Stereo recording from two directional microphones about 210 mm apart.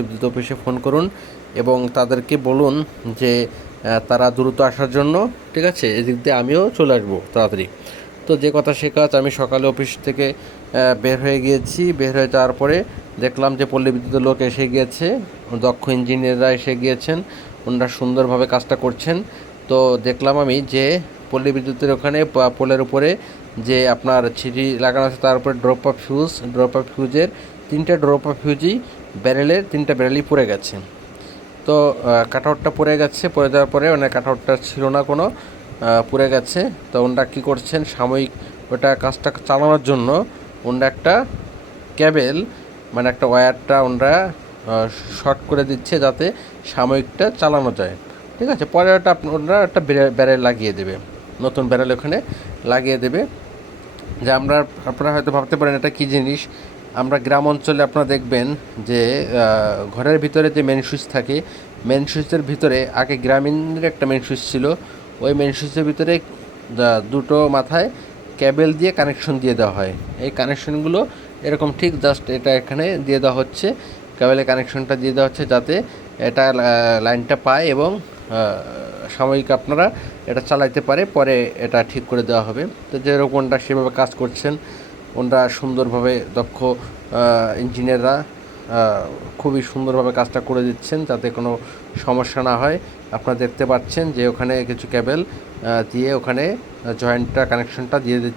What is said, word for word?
বিদ্যুৎ অফিসে ফোন করুন এবং তাদেরকে বলুন যে তারা দ্রুত আসার জন্য, ঠিক আছে? এদিক দিয়ে আমিও চলে আসবো তাড়াতাড়ি। তো যে কথা সে কাজ, আমি সকালে অফিস থেকে বের হয়ে গিয়েছি। বের হয়ে যাওয়ার পরে দেখলাম যে পল্লী বিদ্যুতের লোক এসে গিয়েছে, দক্ষ ইঞ্জিনিয়াররা এসে গিয়েছেন, ওনারা সুন্দরভাবে কাজটা করছেন। তো দেখলাম আমি যে পল্লী বিদ্যুতের ওখানে পোলের উপরে যে আপনার ছিটি লাগানো আছে তার উপরে drop of fuse, drop of ফিউজের তিনটা ড্রপ অফ ফিউজই ব্যারেলের তিনটা ব্যারেলই পড়ে গেছে। তো কাটআউটটা পড়ে গেছে, পড়ে যাওয়ার পরে ওনার কাটআউটটা ছিল না কোনো, পড়ে গেছে। তো ওনারা কী করছেন, সাময়িক ওটা কাজটা চালানোর জন্য ওনারা একটা ক্যাবেল মানে একটা ওয়্যারটা ওনারা শর্ট করে দিচ্ছে যাতে সাময়িকটা চালানো যায়, ঠিক আছে? পরে ওটা ওনারা একটা ব্যারেল লাগিয়ে দেবে, নতুন ব্যারেল ওখানে লাগিয়ে দেবে। যে আমরা আপনারা হয়তো ভাবতে পারেন এটা কী জিনিস। আমরা গ্রাম অঞ্চলে আপনারা দেখবেন যে ঘরের ভিতরে যে মেন সুইচ থাকে, মেন সুইচের ভিতরে আগে গ্রামীণের একটা মেন সুইচ ছিল, ওই মেন সুইচের ভিতরে দুটো মাথায় ক্যাবেল দিয়ে কানেকশন দিয়ে দেওয়া হয়। এই কানেকশনগুলো এরকম ঠিক জাস্ট এটা এখানে দিয়ে দেওয়া হচ্ছে, ক্যাবেলের কানেকশনটা দিয়ে দেওয়া হচ্ছে যাতে এটা লাইনটা পায় এবং সাময়িক আপনারা এটা চালাইতে পারে, পরে এটা ঠিক করে দেওয়া হবে। তো যেরকম ওনারা সেভাবে কাজ করছেন, ওনারা সুন্দরভাবে দক্ষ ইঞ্জিনিয়াররা খুবই সুন্দরভাবে কাজটা করে দিচ্ছেন যাতে কোনো সমস্যা না হয়। আপনারা দেখতে পাচ্ছেন যে ওখানে কিছু ক্যাবেল দিয়ে ওখানে জয়েন্টটা কানেকশনটা দিয়ে দিচ্ছে।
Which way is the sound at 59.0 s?
5° right (ahead or behind).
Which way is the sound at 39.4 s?
10° right (ahead or behind).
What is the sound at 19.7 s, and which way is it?
Speech, 5° right (ahead or behind).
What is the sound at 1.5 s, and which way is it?
Speech, 20° right (ahead or behind).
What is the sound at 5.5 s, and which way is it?
Speech, 25° right (ahead or behind).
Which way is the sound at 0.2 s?
10° right (ahead or behind).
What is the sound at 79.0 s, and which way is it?
Speech, 10° right (ahead or behind).